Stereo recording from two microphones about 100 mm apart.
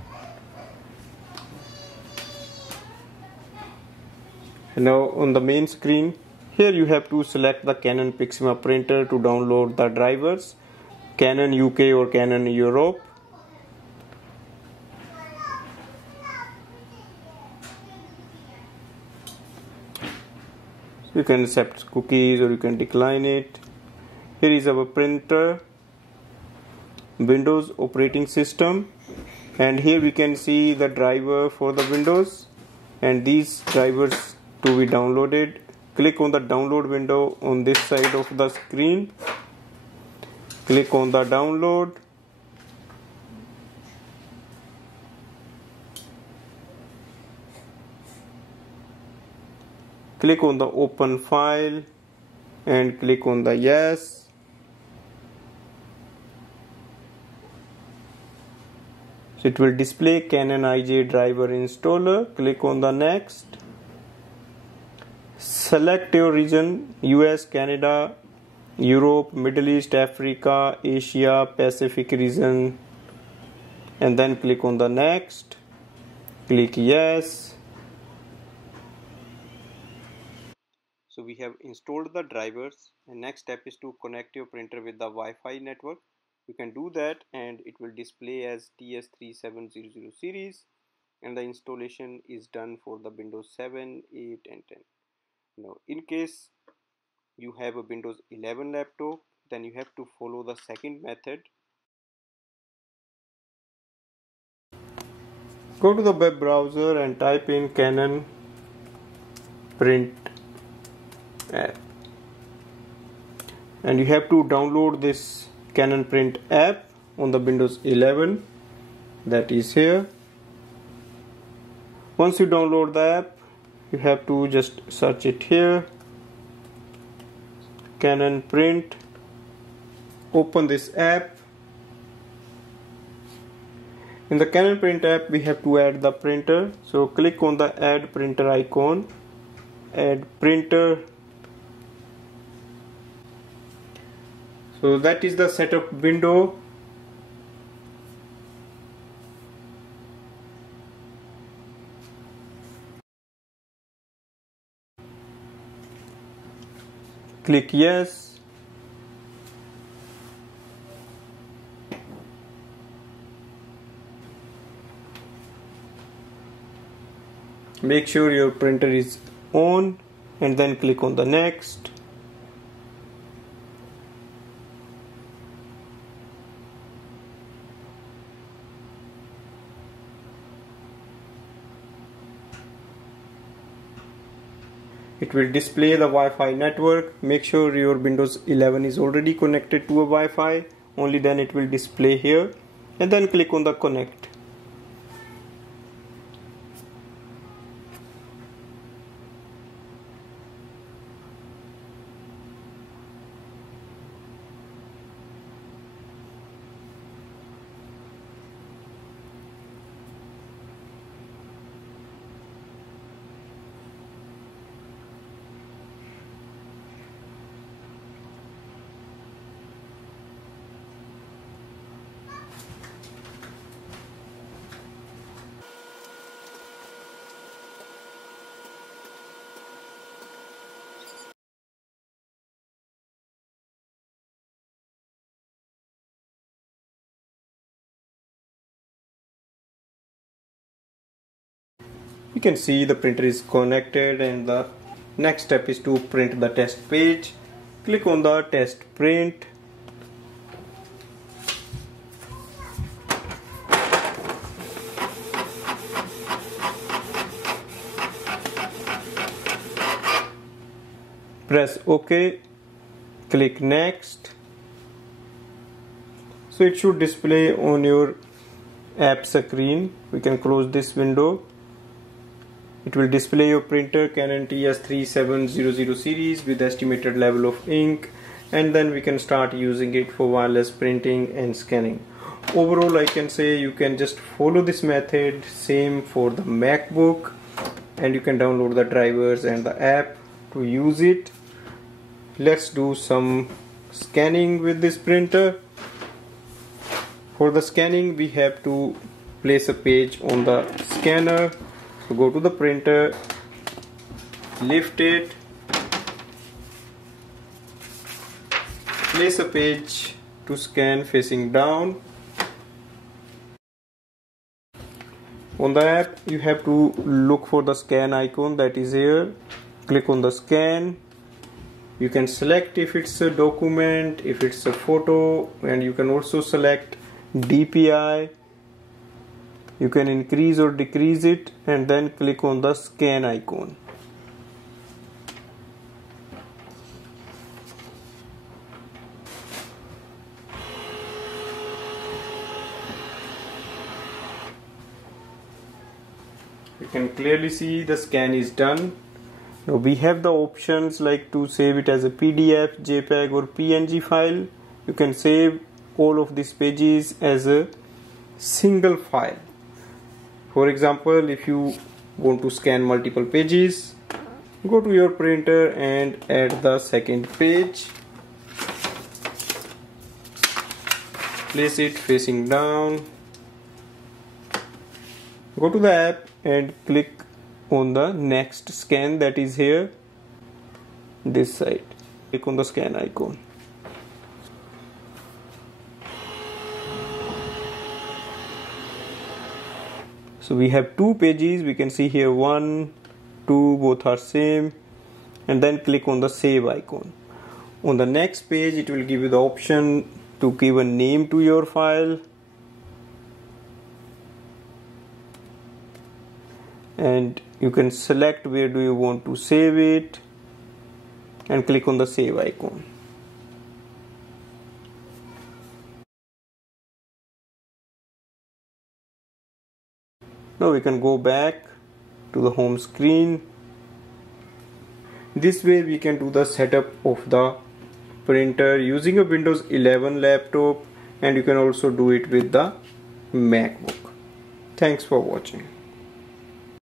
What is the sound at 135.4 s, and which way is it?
Speech, 35° right (ahead or behind).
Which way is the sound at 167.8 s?
30° right (ahead or behind).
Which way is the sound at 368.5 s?
10° right (ahead or behind).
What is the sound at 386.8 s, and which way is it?
Vehicle, 30° right (ahead or behind).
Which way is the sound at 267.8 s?
30° right (ahead or behind).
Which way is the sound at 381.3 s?
25° right (ahead or behind).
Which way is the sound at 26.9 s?
35° right (ahead or behind).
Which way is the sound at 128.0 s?
30° right (ahead or behind).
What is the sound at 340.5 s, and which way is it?
Printer, 30° right (ahead or behind).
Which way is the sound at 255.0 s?
15° right (ahead or behind).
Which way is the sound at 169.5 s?
30° right (ahead or behind).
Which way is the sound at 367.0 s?
40° right (ahead or behind).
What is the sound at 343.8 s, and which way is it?
Vehicle, 25° right (ahead or behind).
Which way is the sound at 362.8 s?
10° right (ahead or behind).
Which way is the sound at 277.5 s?
15° right (ahead or behind).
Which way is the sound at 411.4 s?
30° right (ahead or behind).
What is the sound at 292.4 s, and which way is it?
Speech, 10° right (ahead or behind).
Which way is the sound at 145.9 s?
20° right (ahead or behind).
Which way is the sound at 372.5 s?
45° right (ahead or behind).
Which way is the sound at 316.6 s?
35° right (ahead or behind).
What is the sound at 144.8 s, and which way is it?
Speech, 50° right (ahead or behind).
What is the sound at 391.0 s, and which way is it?
Speech, 30° right (ahead or behind).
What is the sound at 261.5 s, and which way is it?
Speech, 30° right (ahead or behind).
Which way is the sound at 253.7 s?
25° right (ahead or behind).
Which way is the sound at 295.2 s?
35° right (ahead or behind).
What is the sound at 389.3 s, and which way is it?
Music, 20° right (ahead or behind).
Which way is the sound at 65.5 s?
30° right (ahead or behind).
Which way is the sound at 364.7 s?
15° right (ahead or behind).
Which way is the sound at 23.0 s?
35° right (ahead or behind).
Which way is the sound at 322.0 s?
35° right (ahead or behind).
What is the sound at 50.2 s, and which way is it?
Speech, 40° right (ahead or behind).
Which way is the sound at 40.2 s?
35° right (ahead or behind).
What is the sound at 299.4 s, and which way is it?
Speech, 15° right (ahead or behind).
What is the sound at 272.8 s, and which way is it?
Speech, 35° right (ahead or behind).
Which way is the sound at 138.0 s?
30° right (ahead or behind).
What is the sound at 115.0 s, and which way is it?
Speech, 30° right (ahead or behind).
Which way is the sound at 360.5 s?
10° right (ahead or behind).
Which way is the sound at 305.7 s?
15° right (ahead or behind).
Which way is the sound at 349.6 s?
35° right (ahead or behind).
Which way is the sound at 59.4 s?
30° right (ahead or behind).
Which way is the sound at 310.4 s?
35° right (ahead or behind).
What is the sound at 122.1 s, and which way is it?
Speech, 30° right (ahead or behind).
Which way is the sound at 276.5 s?
45° right (ahead or behind).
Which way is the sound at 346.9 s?
Centre (ahead or behind).